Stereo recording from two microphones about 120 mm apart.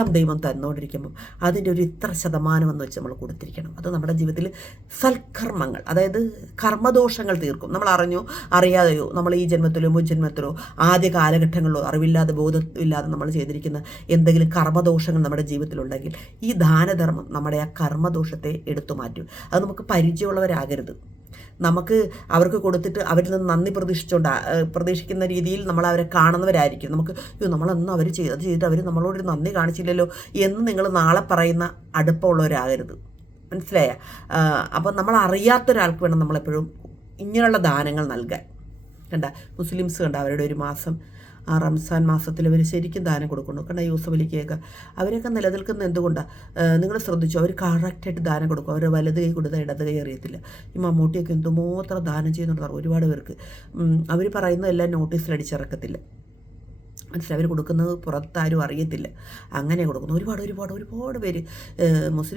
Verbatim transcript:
ദൈവം തന്നുകൊണ്ടിരിക്കുമ്പം അതിൻ്റെ ഒരു ഇത്ര ശതമാനമെന്ന് വെച്ച് നമ്മൾ കൊടുത്തിരിക്കണം. അത് നമ്മുടെ ജീവിതത്തിൽ സൽക്കർമ്മങ്ങൾ, അതായത് കർമ്മദോഷങ്ങൾ തീർക്കും. നമ്മൾ അറിഞ്ഞോ അറിയാതെയോ നമ്മൾ ഈ ജന്മത്തിലോ മുൻജന്മത്തിലോ ആദ്യ കാലഘട്ടങ്ങളിലോ അറിവില്ലാതെ ബോധമില്ലാതെ നമ്മൾ ചെയ്തിരിക്കുന്ന എന്തെങ്കിലും കർമ്മദോഷങ്ങൾ നമ്മുടെ ജീവിതത്തിലുണ്ടെങ്കിൽ ഈ ദാനധർമ്മം നമ്മുടെ ആ കർമ്മദോഷത്തെ എടുത്തു മാറ്റും. അത് നമുക്ക് പരിചയമുള്ളവരാകരുത്. നമുക്ക് അവർക്ക് കൊടുത്തിട്ട് അവരിൽ നിന്ന് നന്ദി പ്രതീക്ഷിച്ചുകൊണ്ട് പ്രതീക്ഷിക്കുന്ന രീതിയിൽ നമ്മൾ അവരെ കാണുന്നവരായിരിക്കും. നമുക്ക് അയ്യോ നമ്മളൊന്നും അവർ ചെയ്തത് ചെയ്തിട്ട് അവർ നമ്മളോട് നന്ദി കാണിച്ചില്ലല്ലോ എന്ന് നിങ്ങൾ നാളെ പറയുന്ന അടുപ്പമുള്ളവരാകരുത്. മനസ്സിലായ? അപ്പം നമ്മൾ അറിയാത്തൊരാൾക്ക് വേണം നമ്മളെപ്പോഴും ഇങ്ങനെയുള്ള ദാനങ്ങൾ നൽകാൻ. കണ്ട മുസ്ലിംസ് കണ്ട അവരുടെ ഒരു മാസം ആ റംസാൻ മാസത്തിൽ അവർ ശരിക്കും ദാനം കൊടുക്കുന്നു. കണ്ട യൂസഫ് അലിക്കൊക്കെ അവരൊക്കെ നിലനിൽക്കുന്ന എന്തുകൊണ്ടാണ് നിങ്ങൾ ശ്രദ്ധിച്ചു? അവർ കറക്റ്റായിട്ട് ദാനം കൊടുക്കും. അവർ വലത് കൈ കൊടുത്താൽ ഇടത് കൈ അറിയത്തില്ല. ഈ മമ്മൂട്ടിയൊക്കെ എന്തുമാത്രം ദാനം ചെയ്യുന്നുണ്ട് ഒരുപാട് പേർക്ക്. അവർ പറയുന്നതെല്ലാം നോട്ടീസിൽ അടിച്ചിറക്കത്തില്ല. മനസ്സിലായി? അവർ കൊടുക്കുന്നത് പുറത്താരും അറിയത്തില്ല. അങ്ങനെ കൊടുക്കുന്നു. ഒരുപാട് ഒരുപാട് ഒരുപാട് പേര് മുസ്ലിം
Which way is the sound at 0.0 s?
15° left (ahead or behind).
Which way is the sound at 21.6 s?
15° left (ahead or behind).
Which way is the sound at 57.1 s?
10° left (ahead or behind).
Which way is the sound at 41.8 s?
15° left (ahead or behind).